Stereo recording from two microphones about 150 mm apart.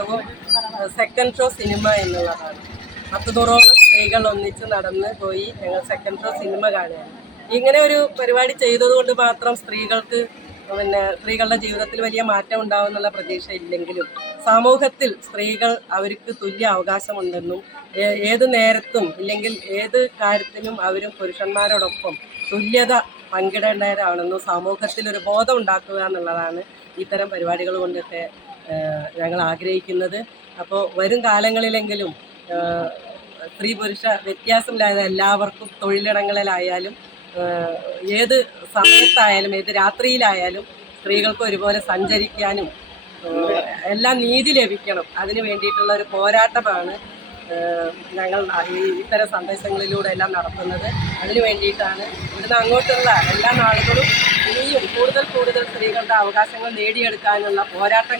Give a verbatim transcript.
Second show cinema എന്നുള്ളതാണ്. പത്ത് നൂറോളം സ്ത്രീകൾ ഒന്നിച്ച് നടന്ന് പോയി ഞങ്ങൾ സെക്കൻഡ് ഷോ സിനിമ കാണുകയാണ്. ഇങ്ങനെ ഒരു പരിപാടി ചെയ്തതുകൊണ്ട് മാത്രം സ്ത്രീകൾക്ക് പിന്നെ സ്ത്രീകളുടെ ജീവിതത്തിൽ വലിയ മാറ്റം ഉണ്ടാവുമെന്നുള്ള പ്രതീക്ഷ ഇല്ലെങ്കിലും സമൂഹത്തിൽ സ്ത്രീകൾ അവർക്ക് തുല്യ അവകാശമുണ്ടെന്നും ഏത് നേരത്തും ഇല്ലെങ്കിൽ ഏത് കാര്യത്തിനും അവരും പുരുഷന്മാരോടൊപ്പം തുല്യത പങ്കിടേണ്ടവരാണെന്നും സമൂഹത്തിൽ ഒരു ബോധം ഉണ്ടാക്കുക എന്നുള്ളതാണ് ഇത്തരം പരിപാടികൾ കൊണ്ടൊക്കെ ഞങ്ങൾ ആഗ്രഹിക്കുന്നത്. അപ്പോൾ വരും കാലങ്ങളിലെങ്കിലും സ്ത്രീ പുരുഷ വ്യത്യാസമില്ലാതെ എല്ലാവർക്കും തൊഴിലിടങ്ങളിലായാലും ഏത് സമയത്തായാലും ഏത് രാത്രിയിലായാലും സ്ത്രീകൾക്ക് ഒരുപോലെ സഞ്ചരിക്കാനും എല്ലാം നീതി ലഭിക്കണം. അതിന് വേണ്ടിയിട്ടുള്ള ഒരു പോരാട്ടമാണ് ഞങ്ങൾ ഈ ഇത്തരം സന്ദേശങ്ങളിലൂടെ എല്ലാം നടത്തുന്നത്. അതിന് വേണ്ടിയിട്ടാണ് ഇവിടുന്ന് അങ്ങോട്ടുള്ള എല്ലാ നാളുകളും ഇനിയും കൂടുതൽ കൂടുതൽ സ്ത്രീകളുടെ അവകാശങ്ങൾ നേടിയെടുക്കാനുള്ള പോരാട്ടം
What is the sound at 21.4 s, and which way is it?
A man's voice, 35° right (ahead or behind).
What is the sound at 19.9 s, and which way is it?
Speech, 30° right (ahead or behind).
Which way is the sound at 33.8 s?
30° right (ahead or behind).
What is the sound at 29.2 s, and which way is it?
A man's voice, 35° right (ahead or behind).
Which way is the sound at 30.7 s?
35° right (ahead or behind).